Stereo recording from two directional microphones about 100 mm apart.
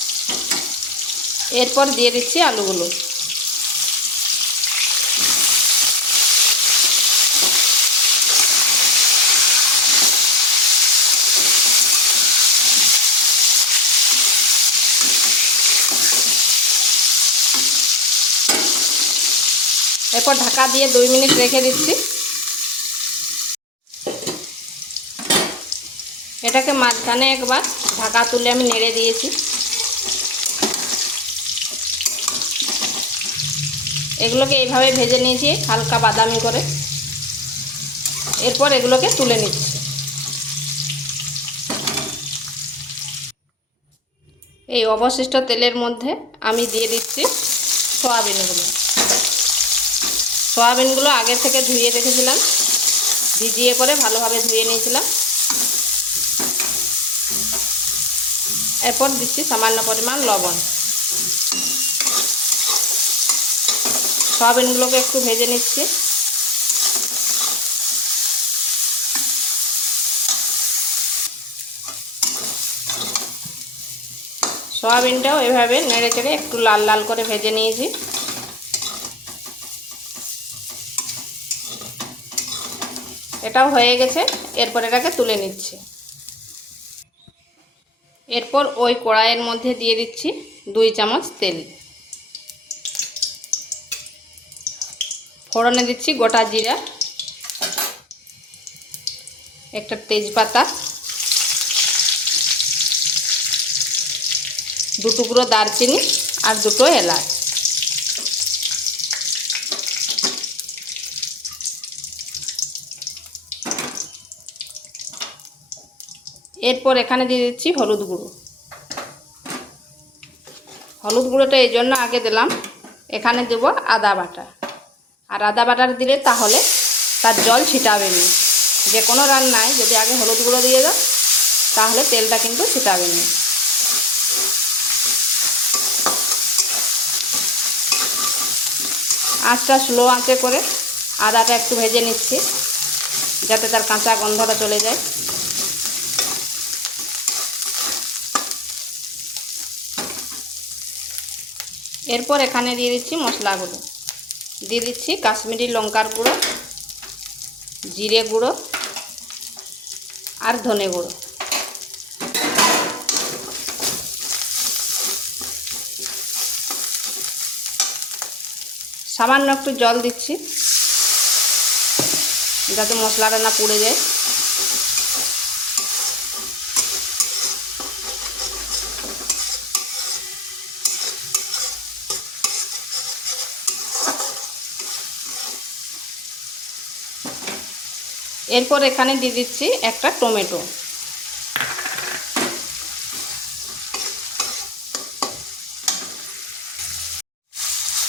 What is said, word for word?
এরপর দিয়ে দিচ্ছি আলুগুলো। এরপর ঢাকা দিয়ে দুই মিনিট রেখে দিচ্ছি। এটাকে মাঝখানে একবার ঢাকা তুলে আমি নেড়ে দিয়েছি। এগুলোকে এইভাবে ভেজে নিয়েছি হালকা বাদামি করে। এরপর এগুলোকে তুলে নিচ্ছি। এই অবশিষ্ট তেলের মধ্যে আমি দিয়ে দিচ্ছি সয়াবিনগুলো। সয়াবিনগুলো আগে থেকে ধুয়ে রেখেছিলাম, ভিজিয়ে করে ভালোভাবে ধুয়ে নিয়েছিলাম। এরপর দিচ্ছি সামান্য পরিমাণ লবণ। সয়াবিনগুলোকে একটু ভেজে নিচ্ছি। সয়াবিনটাও এভাবে নেড়ে চেড়ে একটু লাল লাল করে ভেজে নিয়েছি। এটাও হয়ে গেছে। এরপর এটাকে তুলে নিচ্ছি। এরপর ওই কড়াইয়ের মধ্যে দিয়ে দিচ্ছি দুই চামচ তেল। ফোড়নে দিচ্ছি গোটা জিরা, একটা তেজপাতা, দু টুকরো দারচিনি আর দুটো এলাচ। এরপর এখানে দিয়ে দিচ্ছি হলুদ গুঁড়ো। হলুদ গুঁড়োটা এই জন্য আগে দিলাম, এখানে দেব আদা বাটা। আর আদা বাটার দিলে তাহলে তার জল ছিটাবে না। যে কোনো রান্নায় যদি আগে হলুদ গুঁড়ো দিয়ে দাও তাহলে তেলটা কিন্তু ছিটাবে না। আঁচটা স্লো আঁচে করে আদাটা একটু ভেজে নিচ্ছি যাতে তার কাঁচা গন্ধটা চলে যায়। এরপর এখানে দিয়ে দিচ্ছি মশলাগুলো। দিয়ে দিচ্ছি কাশ্মীরি লঙ্কার গুঁড়ো, জিরে গুঁড়ো আর ধনে গুঁড়ো। সামান্য একটু জল দিচ্ছি যাতে মশলাটা না পুড়ে যায়। এরপর এখানে দিয়ে দিচ্ছি একটা টমেটো।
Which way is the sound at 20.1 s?
10° left (ahead or behind).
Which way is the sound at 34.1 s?
20° left (ahead or behind).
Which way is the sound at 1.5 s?
10° left (ahead or behind).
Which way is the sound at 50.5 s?
15° left (ahead or behind).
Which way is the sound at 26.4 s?
15° left (ahead or behind).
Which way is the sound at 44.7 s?
5° left (ahead or behind).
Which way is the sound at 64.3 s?
15° left (ahead or behind).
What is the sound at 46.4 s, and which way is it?
Frying, 10° left (ahead or behind).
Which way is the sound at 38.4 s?
20° left (ahead or behind).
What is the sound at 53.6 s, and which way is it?
Frying, 15° left (ahead or behind).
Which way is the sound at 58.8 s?
15° left (ahead or behind).